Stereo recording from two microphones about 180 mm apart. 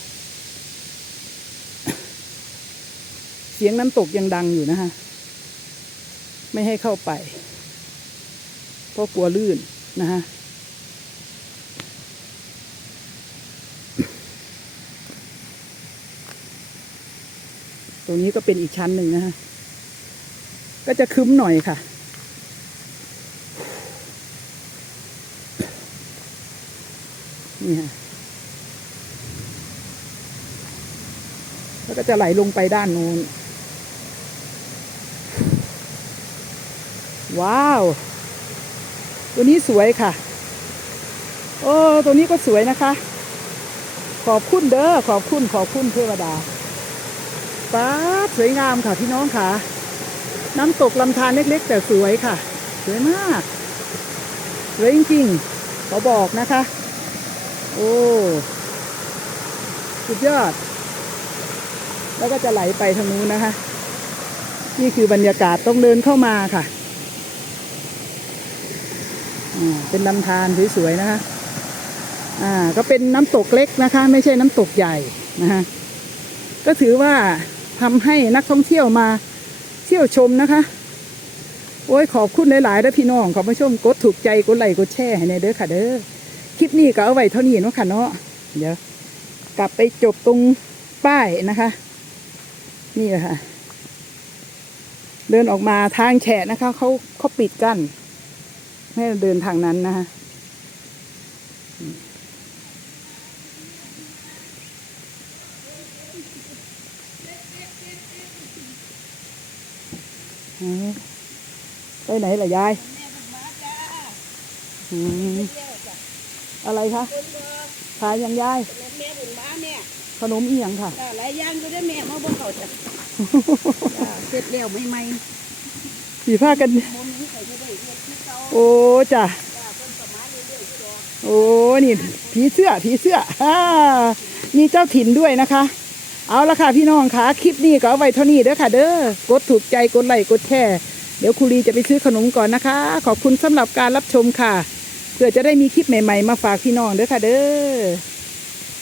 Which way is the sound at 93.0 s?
15° right (ahead or behind).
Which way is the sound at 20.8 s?
15° right (ahead or behind).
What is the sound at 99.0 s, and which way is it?
Speech, 5° right (ahead or behind).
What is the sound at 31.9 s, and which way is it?
Speech, 15° right (ahead or behind).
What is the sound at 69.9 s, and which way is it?
Speech, 20° right (ahead or behind).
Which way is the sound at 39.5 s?
5° right (ahead or behind).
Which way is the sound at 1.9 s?
5° right (ahead or behind).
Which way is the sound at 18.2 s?
25° right (ahead or behind).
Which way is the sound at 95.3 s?
15° right (ahead or behind).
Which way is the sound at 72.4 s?
10° right (ahead or behind).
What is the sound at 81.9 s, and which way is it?
Speech, 15° right (ahead or behind).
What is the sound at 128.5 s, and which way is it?
Speech, 5° right (ahead or behind).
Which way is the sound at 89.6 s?
15° right (ahead or behind).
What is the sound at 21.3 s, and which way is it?
Speech, 20° right (ahead or behind).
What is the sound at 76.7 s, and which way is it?
Speech, 20° right (ahead or behind).